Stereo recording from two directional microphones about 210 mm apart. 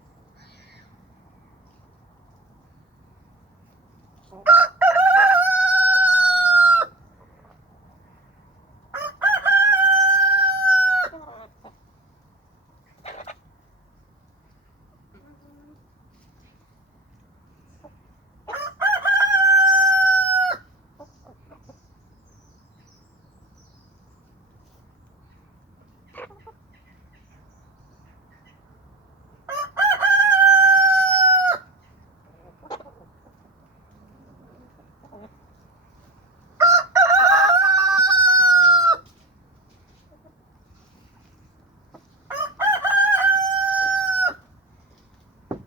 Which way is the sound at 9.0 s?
10° right (ahead or behind).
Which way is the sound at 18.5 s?
10° right (ahead or behind).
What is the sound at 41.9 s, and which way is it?
Chicken, 10° right (ahead or behind).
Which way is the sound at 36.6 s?
15° right (ahead or behind).